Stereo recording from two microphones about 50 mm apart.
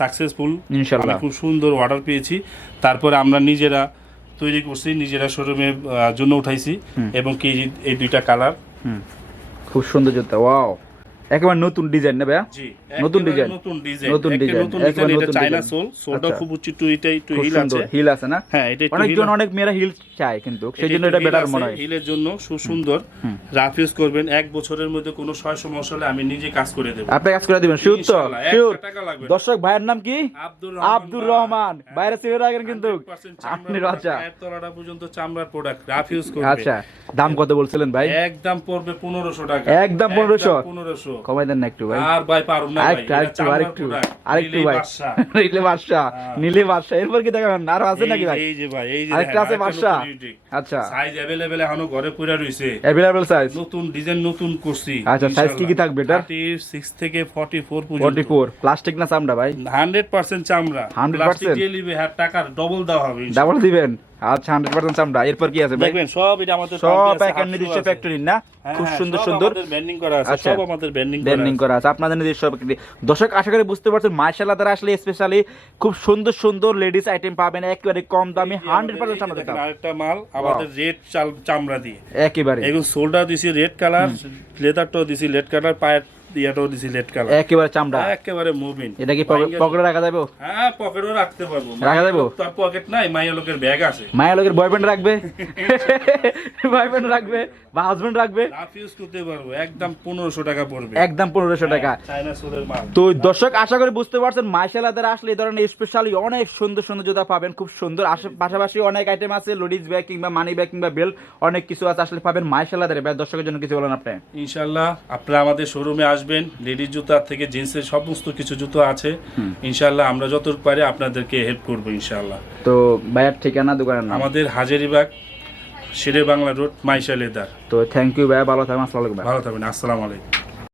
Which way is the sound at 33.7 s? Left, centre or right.
Right.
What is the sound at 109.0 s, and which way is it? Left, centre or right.
Speech, right.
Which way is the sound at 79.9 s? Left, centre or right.
Right.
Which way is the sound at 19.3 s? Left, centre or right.
Right.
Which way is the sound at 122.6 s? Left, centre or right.
Right.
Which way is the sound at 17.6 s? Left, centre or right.
Left.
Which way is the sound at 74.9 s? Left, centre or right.
Centre.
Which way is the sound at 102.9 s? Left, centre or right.
Right.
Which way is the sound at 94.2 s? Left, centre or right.
Right.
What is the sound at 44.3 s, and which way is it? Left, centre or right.
A man's voice, right.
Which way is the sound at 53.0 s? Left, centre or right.
Right.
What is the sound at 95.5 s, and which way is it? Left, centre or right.
A man's voice, centre.